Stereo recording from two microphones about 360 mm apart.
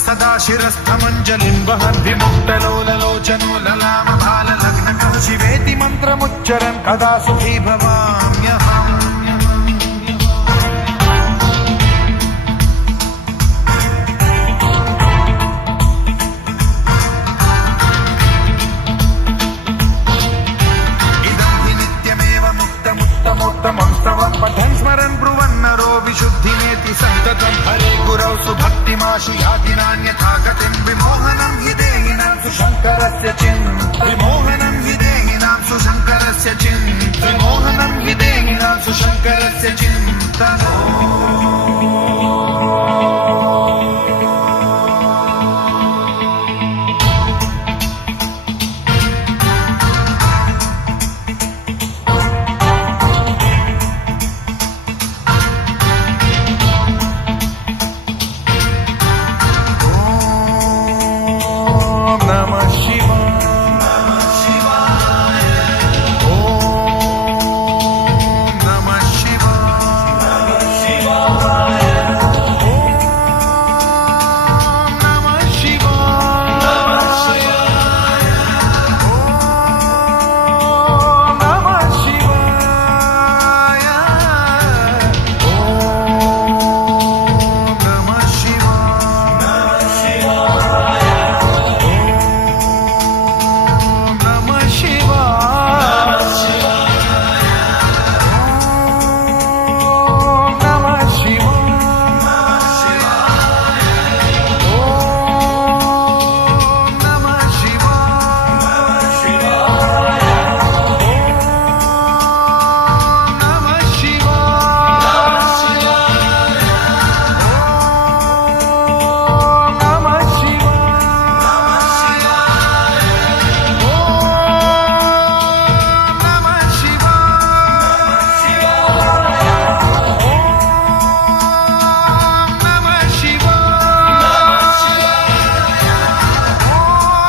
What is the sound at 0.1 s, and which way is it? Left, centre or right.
Music, left.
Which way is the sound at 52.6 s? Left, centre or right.
Centre.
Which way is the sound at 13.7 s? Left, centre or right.
Right.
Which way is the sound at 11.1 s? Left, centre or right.
Centre.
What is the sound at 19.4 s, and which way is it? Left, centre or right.
Music, centre.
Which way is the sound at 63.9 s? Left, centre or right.
Right.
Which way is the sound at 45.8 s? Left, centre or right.
Right.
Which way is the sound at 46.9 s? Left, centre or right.
Centre.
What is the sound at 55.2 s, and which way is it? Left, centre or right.
Music, right.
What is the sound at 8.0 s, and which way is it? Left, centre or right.
Music, left.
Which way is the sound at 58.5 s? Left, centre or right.
Left.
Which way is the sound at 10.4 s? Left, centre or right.
Centre.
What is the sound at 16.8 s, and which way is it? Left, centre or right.
Music, left.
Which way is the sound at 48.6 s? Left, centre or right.
Left.